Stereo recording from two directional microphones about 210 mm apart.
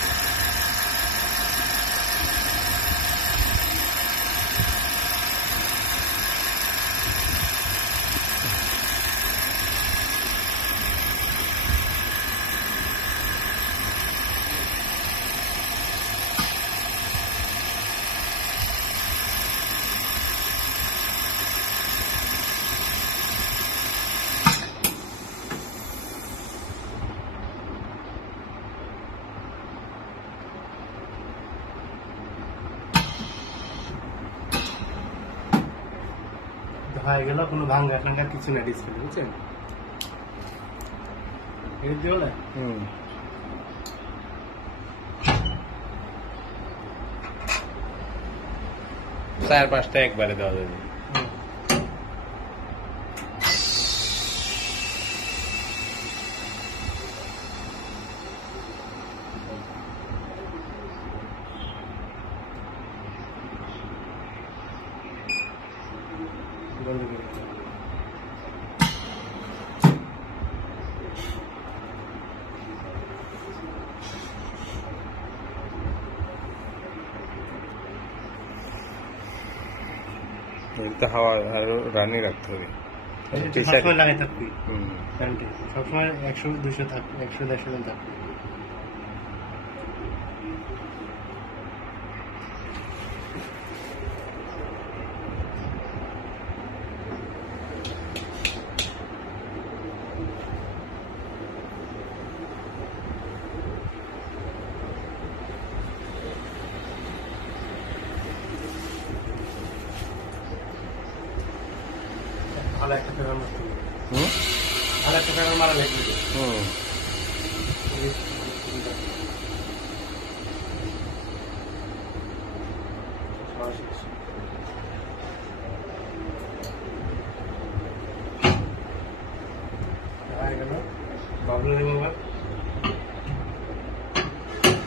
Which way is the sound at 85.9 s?
40° left (ahead or behind).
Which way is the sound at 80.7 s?
15° left (ahead or behind).